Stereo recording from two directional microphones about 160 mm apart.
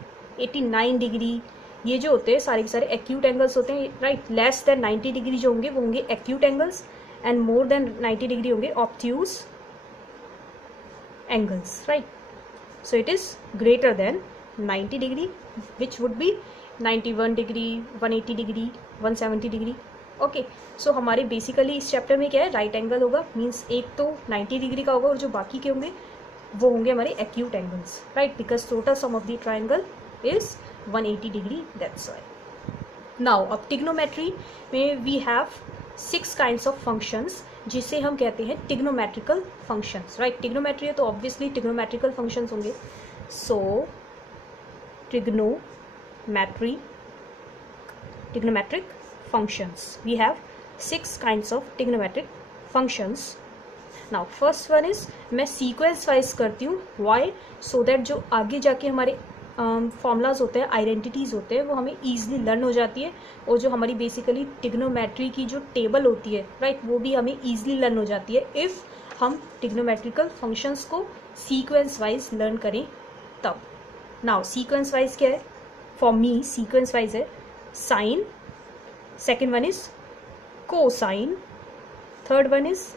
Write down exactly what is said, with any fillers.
नवासी डिग्री, ये जो होते हैं सारे के सारे एक्यूट एंगल्स होते हैं, right. Less than ninety degree जो होंगे वो होंगे acute angles, and more than ninety degree होंगे obtuse angles, right. So it is greater than ninety degree, which would be ninety one degree, one eighty degree, one seventy degree. Okay, सो हमारे basically इस chapter में क्या है, right angle होगा, means एक तो ninety degree का होगा और जो बाकी के होंगे वो होंगे हमारे acute angles, right, because total sum of the triangle is one eighty degree, that's why. Now अब ट्रिग्नोमेट्री में we have six kinds of functions जिसे हम कहते हैं ट्रिग्नोमेट्रिकल फंक्शंस, राइट। ट्रिग्नोमेट्री है तो ऑब्वियसली ट्रिग्नोमेट्रिकल फंक्शंस होंगे। सो trigonometry, trigonometric functions, we have six kinds of trigonometric functions. Now first one is, मैं sequence wise करती हूँ, why, so that जो आगे जाके हमारे फॉर्मूलाज um, होते हैं, आइडेंटिटीज़ होते हैं, वो हमें ईजिली लर्न हो जाती है, और जो हमारी बेसिकली ट्रिग्नोमेट्री की जो टेबल होती है, राइट right, वो भी हमें ईजिली लर्न हो जाती है इफ़ हम ट्रिग्नोमेट्रिकल फंक्शंस को सीक्वेंस वाइज लर्न करें तब। नाउ सीक्वेंस वाइज क्या है, फॉर मी सीक्वेंस वाइज है sign, second one is cosine, third one is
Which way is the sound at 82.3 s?
45° left (ahead or behind).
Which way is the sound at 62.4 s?
35° left (ahead or behind).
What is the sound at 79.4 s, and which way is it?
A woman's voice, 45° left (ahead or behind).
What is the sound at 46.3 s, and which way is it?
Speech, 45° left (ahead or behind).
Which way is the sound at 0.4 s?
40° left (ahead or behind).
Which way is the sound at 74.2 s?
40° left (ahead or behind).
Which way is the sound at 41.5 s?
35° left (ahead or behind).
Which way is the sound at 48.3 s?
45° left (ahead or behind).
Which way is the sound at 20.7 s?
35° left (ahead or behind).